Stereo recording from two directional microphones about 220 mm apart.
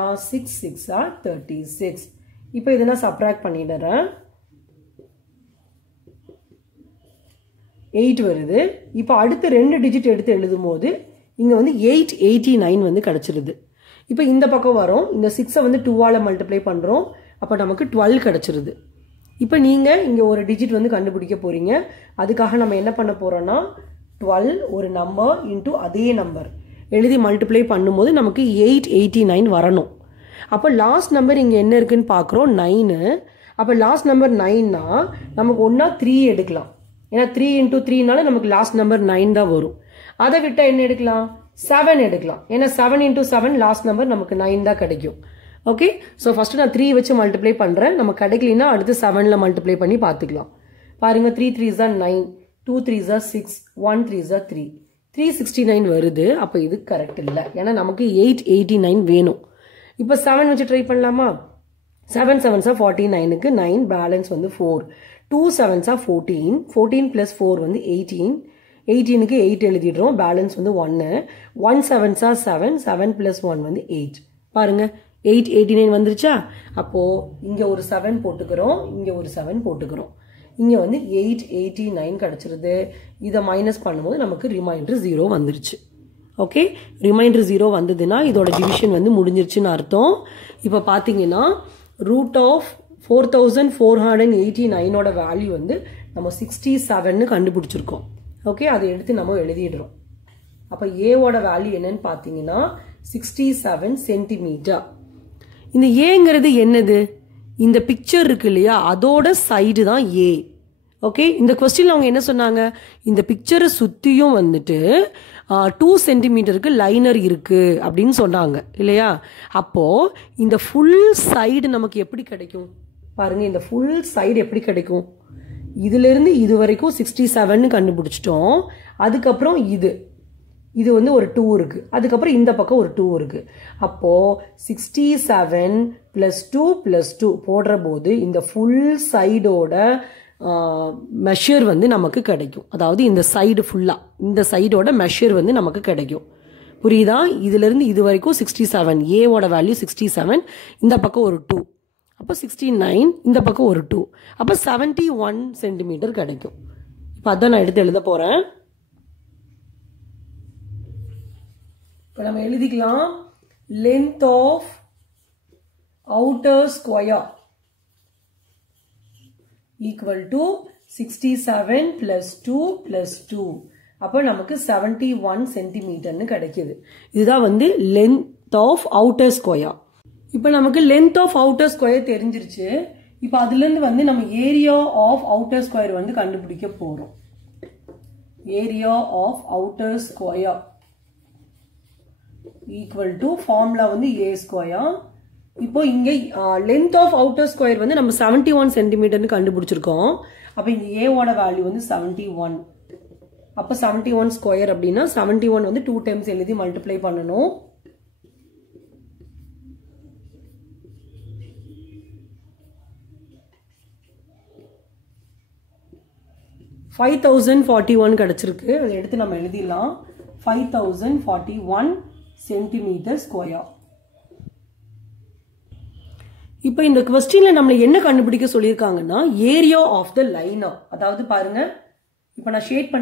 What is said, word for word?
six six are thirty-six. இப்போ இதை நான் சப்ராக்ட் பண்ணிடுறேன். eight வருது. இப்போ அடுத்த ரெண்டு டிஜிட் எடுத்து எழுதும்போது இங்கே வந்து eight eighty-nine வந்து கிடச்சிருது. இப்போ இந்த பக்கம் வரும். இந்த சிக்ஸை வந்து டூவால் மல்டிப்ளை பண்ணுறோம். அப்போ நமக்கு twelve கிடச்சிருது. இப்போ நீங்கள் இங்கே ஒரு டிஜிட் வந்து கண்டுபிடிக்க போகிறீங்க. அதுக்காக நம்ம என்ன பண்ண போகிறோன்னா twelve ஒரு நம்பர் இன்ட்டு அதே நம்பர் எழுதி மல்டிப்ளை பண்ணும்போது நமக்கு eight eighty-nine வரணும். அப்போ லாஸ்ட் நம்பர் இங்கே என்ன இருக்குன்னு பார்க்குறோம் நைனு. அப்போ லாஸ்ட் நம்பர் நைன்னா நமக்கு ஒன்றா த்ரீ எடுக்கலாம். ஏன்னா த்ரீ இன்ட்டு த்ரீனால நமக்கு லாஸ்ட் நம்பர் நைன் தான் வரும். அதை விட்டால் என்ன எடுக்கலாம் செவன் எடுக்கலாம். ஏன்னா seven into seven last number நமக்கு நைன் தான் கிடைக்கும். ஓகே, ஸோ ஃபஸ்ட்டு நான் த்ரீ வச்சு மல்டிப்ளை பண்ணுறேன். நம்ம கிடைக்கலன்னா அடுத்து செவனில் மல்டிப்ளை பண்ணி பார்த்துக்கலாம். பாருங்கள், three threes are nine, two threes are six, one threes are three, three sixty nine வருது. அப்போ இது கரெக்ட் இல்லை. ஏன்னா நமக்கு எயிட் எயிட்டி நைன் வேணும். இப்போ செவன் வச்சு ட்ரை பண்ணலாமா? செவன் செவன்ஸாக ஃபார்ட்டி நைனுக்கு நைன் பேலன்ஸ் வந்து four, two செவன்ஸாக fourteen, fourteen plus four வந்து எயிட்டீன், எயிட்டீனுக்கு எயிட் எழுதிடுறோம். பேலன்ஸ் வந்து ஒன்று, one செவன்ஸாக seven, seven plus one வந்து எயிட். பாருங்கள், எயிட் எயிட்டி நைன் வந்துருச்சா? அப்போது இங்கே ஒரு செவன் போட்டுக்கிறோம், இங்கே ஒரு செவன் போட்டுக்கிறோம். இங்கே வந்து எயிட் எயிட்டி நைன் கிடச்சிருது. இதை மைனஸ் பண்ணும்போது நமக்கு ரிமைண்டர் ஜீரோ வந்துருச்சு. ஓகே, ரிமைண்டர் ஜீரோ வந்ததுன்னா இதோட டிவிஷன் வந்து முடிஞ்சிருச்சுன்னு அர்த்தம். இப்போ பார்த்தீங்கன்னா root of four thousand four hundred eighty நைனோட value வந்து நம்ம சிக்ஸ்டி செவன்னு கண்டுபிடிச்சிருக்கோம். ஓகே, அதை எடுத்து நம்ம எழுதிடுறோம். அப்போ ஏவோட வேல்யூ என்னன்னு பார்த்தீங்கன்னா சிக்ஸ்டி செவன் சென்டிமீட்டர். இந்த ஏங்கிறது என்னது? இந்த பிக்சர் இருக்கு இல்லையா, அதோட சைடு தான் ஏ. ஓகே, இந்த கொஸ்டின்ல அவங்க என்ன சொன்னாங்க? இந்த பிக்சரை சுற்றியும் வந்துட்டு டூ சென்டிமீட்டருக்கு லைனர் இருக்கு அப்படின்னு சொன்னாங்க இல்லையா? அப்போ இந்த ஃபுல் சைடு நமக்கு எப்படி கிடைக்கும் பாருங்க. இந்த ஃபுல் சைடு எப்படி கிடைக்கும்? இதுல இருந்து இது வரைக்கும் சிக்ஸ்டி செவன் கண்டுபிடிச்சிட்டோம். அதுக்கப்புறம் இது இது வந்து ஒரு டூ இருக்கு, அதுக்கப்புறம் இந்த பக்கம் ஒரு டூ இருக்கு. அப்போ sixty seven plus two plus two போடுற போது இந்த ஃபுல் சைடோட மெஷர் வந்து நமக்கு கிடைக்கும். அதாவது இந்த சைடு ஃபுல்லா இந்த சைடோட மெஷர் வந்து நமக்கு கிடைக்கும். புரியுதா? இதுல இருந்து இது வரைக்கும் சிக்ஸ்டி செவன், ஏவோட வேல்யூ சிக்ஸ்டி செவன், இந்த பக்கம் ஒரு டூ, அப்போ சிக்ஸ்டி நைன், இந்த பக்கம் ஒரு டூ, அப்போ செவன்டி ஒன் சென்டிமீட்டர் கிடைக்கும். இப்போ அதான் நான் எடுத்து எழுத போறேன். இப்போ நம்ம எழுதிக்கலாம் length of outer square equal to sixty seven plus two plus two. அப்போ நமக்கு செவன்டி ஒன் சென்டிமீட்டர்னு கிடைக்குது. இதுதான் வந்து லென்த் ஆஃப் அவுட்டர் ஸ்கொயர். இப்போ நமக்கு லென்த் ஆஃப் அவுட்டர் ஸ்கொயர் தெரிஞ்சிருச்சு. இப்போ அதுல இருந்து வந்து நம்ம ஏரியா ஆஃப் அவுட்டர் ஸ்கொயர் வந்து கண்டுபிடிக்க போறோம். Area of outer square equal to formula வந்து ஏ ஸ்கொயர். இப்போ இங்க லென்த் ஆஃப் அவுட்டர் ஸ்கொயர் வந்து நம்ம செவன்டி ஒன் சென்டிமீட்டர்னு கண்டுபிடிச்சிருக்கோம். அப்போ இங்க ஏவோட வேல்யூ வந்து செவன்டி ஒன். அப்போ செவன்டி ஒன் ஸ்கொயர் அப்படின்னா செவன்டி ஒன் வந்து டூ டைம்ஸ் எழுதி மல்டிப்ளை பண்ணணும். ஃபைவ் தௌசண்ட் ஃபார்ட்டி ஒன் கிடைச்சிருக்கு. அதை எடுத்து நம்ம எழுதிடலாம். Five thousand forty one centimetre square. இப்போ இந்த கொஸ்டின்ல நம்மள என்ன கண்டுபிடிக்க சொல்லியிருக்காங்கன்னா ஏரியா ஆஃப் த லைனர். அதாவது பாருங்க, இப்போ நான் ஷேட்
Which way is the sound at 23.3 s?
40° left (ahead or behind).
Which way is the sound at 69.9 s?
40° left (ahead or behind).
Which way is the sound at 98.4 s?
45° left (ahead or behind).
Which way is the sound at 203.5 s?
40° left (ahead or behind).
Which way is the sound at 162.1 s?
45° left (ahead or behind).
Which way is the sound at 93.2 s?
45° left (ahead or behind).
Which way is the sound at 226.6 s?
35° left (ahead or behind).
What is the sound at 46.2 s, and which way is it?
A woman's voice, 45° left (ahead or behind).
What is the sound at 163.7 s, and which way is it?
Speech, 45° left (ahead or behind).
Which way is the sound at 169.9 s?
40° left (ahead or behind).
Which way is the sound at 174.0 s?
40° left (ahead or behind).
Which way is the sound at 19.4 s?
45° left (ahead or behind).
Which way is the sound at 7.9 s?
40° left (ahead or behind).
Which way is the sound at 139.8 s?
45° left (ahead or behind).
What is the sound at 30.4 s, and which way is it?
A woman's voice, 50° left (ahead or behind).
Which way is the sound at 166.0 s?
40° left (ahead or behind).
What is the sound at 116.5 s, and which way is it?
Speech, 40° left (ahead or behind).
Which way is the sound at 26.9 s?
45° left (ahead or behind).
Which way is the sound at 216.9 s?
45° left (ahead or behind).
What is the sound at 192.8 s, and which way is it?
A woman's voice, 35° left (ahead or behind).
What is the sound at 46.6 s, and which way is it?
A woman's voice, 45° left (ahead or behind).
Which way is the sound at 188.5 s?
40° left (ahead or behind).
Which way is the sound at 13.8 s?
50° left (ahead or behind).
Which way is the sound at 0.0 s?
40° left (ahead or behind).